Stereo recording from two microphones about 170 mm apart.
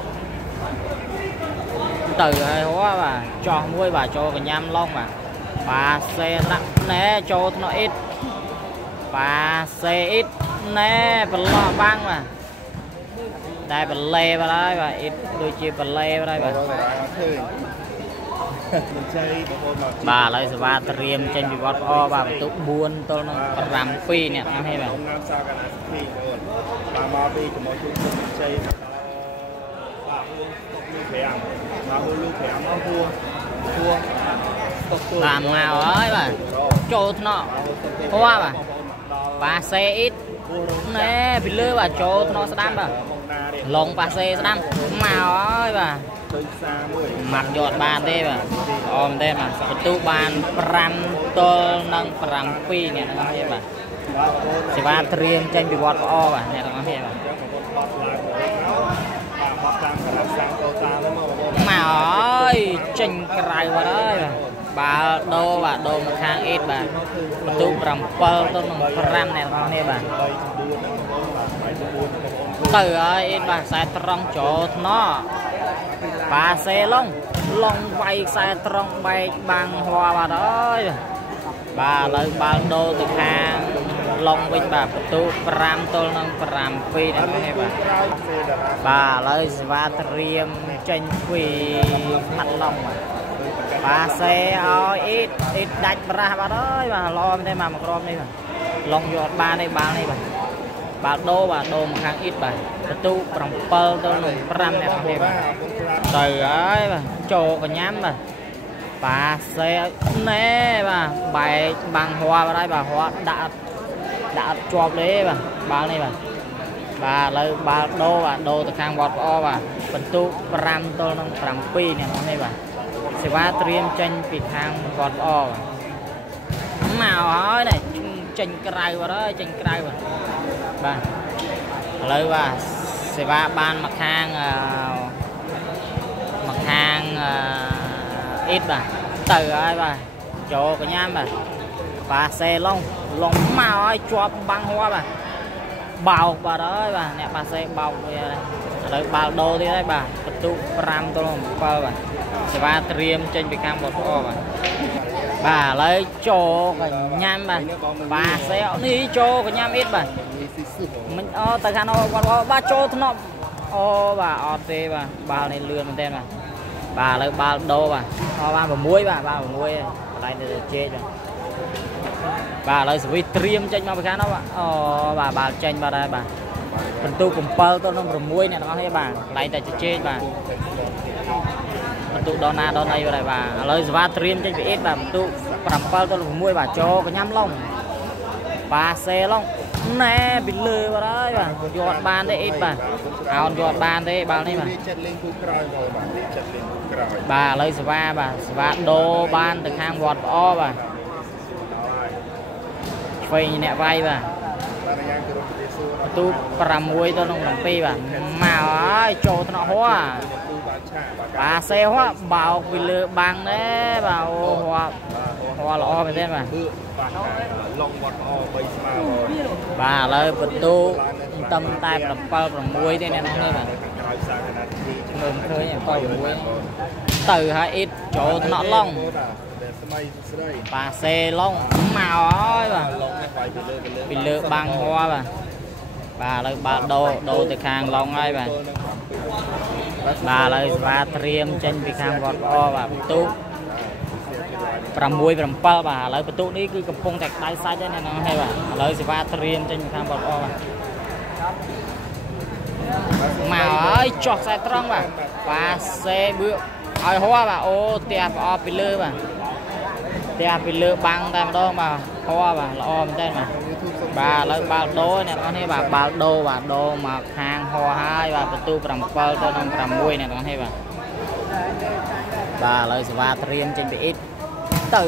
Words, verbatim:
từ hai hóa và cho muối và cho cái nhám lông và và xe nặng nè cho nó ít và xe ít nè và lo băng mà đây và lê vào đây và ít đôi chia và lê vào đây và bà lấy sự ba triêm trên bị bọt o và tụ buôn tôi nó làm phi nè em hay bảo làm nào ấy mà cho nó hoa mà ba xe ít nè bị lừa và cho nó sẽ đâm vào lồng ba xe sẽ đâm màu ấy mà mặt giọt bàn đây mà ôm đây mà tu bàn pram to nâng pram phi nè nó hay mà sẽ ba triêm trên bị bọt o mà nè nó hay mà màu ơi trình cày vào đấy bà đô và đô một hàng ít bà tu pram pơ tôi nâng pram nè nó hay mà từ ơi ít bà sai trong chỗ nó bà xe lông lông vay xe trong bay bằng hoa bà đó bà lợi bà đô từ hàng lông với bà tu pram tôi nâng pram phi này nghe bà bà lợi và triêm tranh phi mặt lông bà xe ơi ít ít đạch ra bà đó bà lo đây mà một rom đây mà lông giọt ba đây ba này bà bà đô bà đô một hàng ít bà tu pram pơ tôi nâng pram này nghe bà từ ấy bà trồ và nhám bà bà xe nè bà bài bằng hoa vào đây bà hoa đã đã chọp đấy bà bà này bà bà lấy bà đô bà đô từ hàng bọt o bà phần tu pram tôi nâng pram pi này này bà sẽ ba triêm tranh bị hàng bọt o màu hỏi này tranh cày vào đó tranh cày vào bà lấy bà sẽ ba ban mặt hàng mặt hàng uh, ít bà từ ai bà chỗ của nhám bà và xe lông lông màu ai cho băng hoa bà bào bà đó bà nè bà xe bào lấy bà đô đi đấy bà tu pram tôi bà sẽ ba triêm trên bị cam bột o bà bà lấy chỗ của nhám bà bà xe đi chỗ của nhám ít bà mình ở tại khán nó ba chỗ nó ô bà o tê bà bà này lươn mình tên mà bà lấy ba đô bà o ba và muối bà ba và muối đây là chê rồi bà lấy sự triêm tranh mà khá nó bà ô bà bà tranh bà đây bà phần tu cùng pơ tôi nó muối này nó thấy bà đây tại chê bà phần tu đo na đo này vào đây bà lấy va triêm tranh bị ít bà tu làm pơ tôi muối bà cho cái nhám lông bà xe lông nè bị lừa vào đấy bà giọt bàn đấy ít bà áo giọt bàn đấy bà này mà bà lấy sva bà sva đô ban từ hàng bọt o bà phê nè vay bà tu pram muối tôi nông làm pi bà màu ấy trộn nó hoa bà xe hoa bảo bị lừa bằng đấy bà hoa hoa lọ bên đây mà bà lời vật tu tâm tay làm bao làm muối thế này nó nghe mà mừng khơi nhỉ bao muối từ hai ít chỗ nó lông bà xe lông màu ơi bà bị lừa bằng hoa bà bà lời bà đô đô từ hàng lông ai bà bà lời ba triêm trên bị hàng vọt o và tu pram muối pram pal bà lấy vật tu đi cứ cầm phong thạch đai sai thế này nó hay bà lấy sẽ va triêm trên tham bọt o bà màu ơi chọt sai trăng bà và xe bự ơi hoa bà ô tiệp o bị lừa bà tiệp bị lừa băng tam đô bà hoa bà là o mình tên mà bà lấy ba đô này nó hay bà ba đô bà đô mà hàng hoa hai bà vật tu pram pal tôi nông pram muối này nó hay bà bà lấy sẽ va triêm trên bị ít từ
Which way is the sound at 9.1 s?
10° right (ahead or behind).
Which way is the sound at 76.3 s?
10° right (ahead or behind).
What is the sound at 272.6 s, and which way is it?
Speech, 20° right (ahead or behind).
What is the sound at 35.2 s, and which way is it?
Speech, centre (ahead or behind).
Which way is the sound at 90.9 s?
10° right (ahead or behind).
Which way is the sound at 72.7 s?
Centre (ahead or behind).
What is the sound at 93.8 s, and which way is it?
Speech, 15° right (ahead or behind).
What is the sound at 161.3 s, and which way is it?
Speech, 10° right (ahead or behind).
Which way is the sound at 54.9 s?
15° right (ahead or behind).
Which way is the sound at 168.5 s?
20° right (ahead or behind).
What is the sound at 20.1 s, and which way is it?
Speech, 5° right (ahead or behind).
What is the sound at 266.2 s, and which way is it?
Speech, 25° right (ahead or behind).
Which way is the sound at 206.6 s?
10° right (ahead or behind).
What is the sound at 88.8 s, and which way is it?
Speech, 15° right (ahead or behind).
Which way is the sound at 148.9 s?
5° right (ahead or behind).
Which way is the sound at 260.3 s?
10° left (ahead or behind).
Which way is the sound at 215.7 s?
10° right (ahead or behind).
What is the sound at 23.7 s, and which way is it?
Speech, centre (ahead or behind).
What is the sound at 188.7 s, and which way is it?
Speech, 10° right (ahead or behind).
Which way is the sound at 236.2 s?
5° left (ahead or behind).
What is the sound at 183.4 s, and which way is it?
Speech, 5° right (ahead or behind).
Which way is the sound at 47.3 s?
Centre (ahead or behind).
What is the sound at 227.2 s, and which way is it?
Speech, centre (ahead or behind).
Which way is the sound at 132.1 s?
Centre (ahead or behind).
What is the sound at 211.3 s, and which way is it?
Speech, 10° right (ahead or behind).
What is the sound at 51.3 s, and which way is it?
Speech, 5° right (ahead or behind).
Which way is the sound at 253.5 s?
Centre (ahead or behind).